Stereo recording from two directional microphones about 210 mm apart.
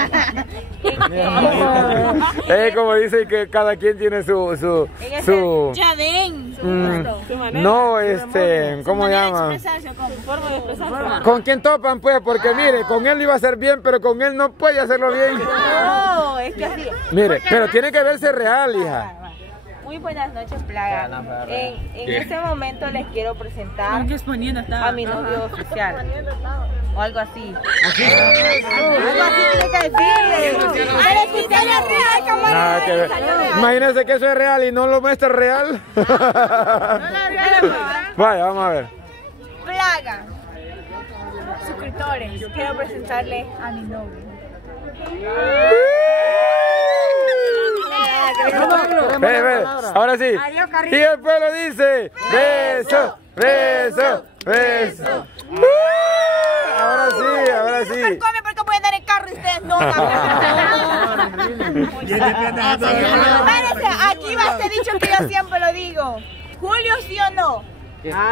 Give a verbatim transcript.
Es como dice que cada quien tiene su su su Yadén, su, mm, su manera, no este ¿cómo se llama? Con quién topan pues, porque ah. mire, con él iba a ser bien, pero con él no puede hacerlo bien. No, es que así. Mire, pero tiene que verse real, hija. Muy buenas noches, Plaga. En, en este momento les quiero presentar a mi novio oficial. O algo así. Algo así tiene que decirle. Imagínense que eso es real y no lo muestra real. Vaya, vamos a ver. Plaga. Suscriptores, quiero presentarle a mi novio. Ve, ve. Ahora sí. Y el pueblo dice: beso, beso, beso. Ahora sí, ahora sí. No come porque voy a andar en carro y ustedes no. Espérense, aquí va este dicho que yo siempre lo digo. Julio, ¿sí o no?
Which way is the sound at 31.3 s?
25° right (ahead or behind).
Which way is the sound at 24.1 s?
60° right (ahead or behind).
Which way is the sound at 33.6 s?
20° left (ahead or behind).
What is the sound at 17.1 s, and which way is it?
Speech, 15° left (ahead or behind).